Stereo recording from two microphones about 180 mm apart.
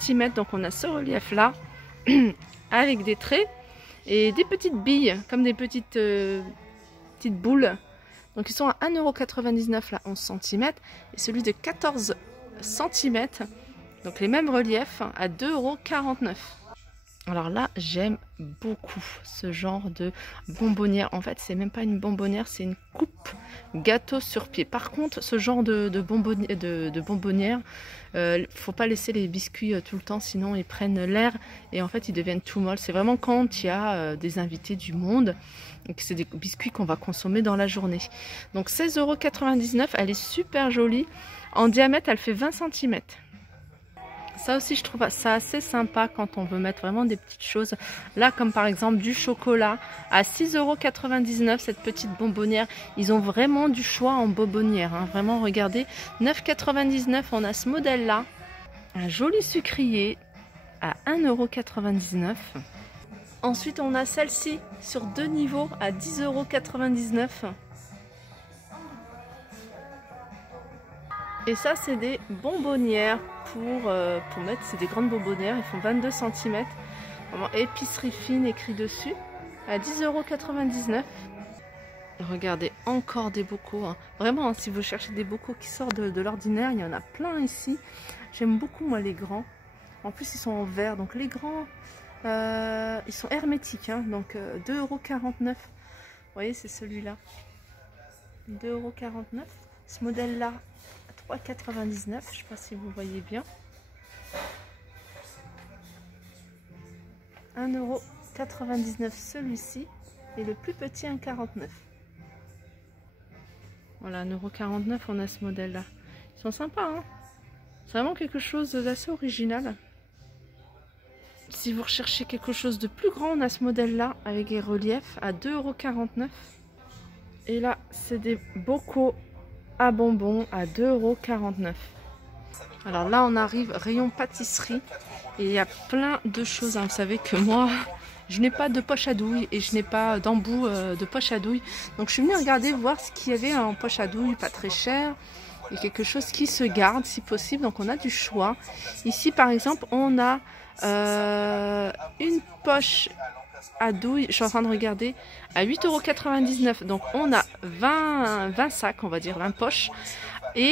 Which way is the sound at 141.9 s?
20° left (ahead or behind).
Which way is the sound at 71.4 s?
10° left (ahead or behind).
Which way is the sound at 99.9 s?
10° left (ahead or behind).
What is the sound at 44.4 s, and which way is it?
A woman's voice, 5° left (ahead or behind).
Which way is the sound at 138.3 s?
Centre (ahead or behind).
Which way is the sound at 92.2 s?
15° left (ahead or behind).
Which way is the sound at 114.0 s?
5° left (ahead or behind).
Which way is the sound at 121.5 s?
5° left (ahead or behind).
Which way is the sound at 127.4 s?
5° left (ahead or behind).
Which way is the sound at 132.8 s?
10° left (ahead or behind).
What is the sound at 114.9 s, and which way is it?
Speech, 10° left (ahead or behind).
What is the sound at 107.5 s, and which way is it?
Speech, 10° left (ahead or behind).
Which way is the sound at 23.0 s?
5° left (ahead or behind).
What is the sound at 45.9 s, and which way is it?
A woman's voice, 5° left (ahead or behind).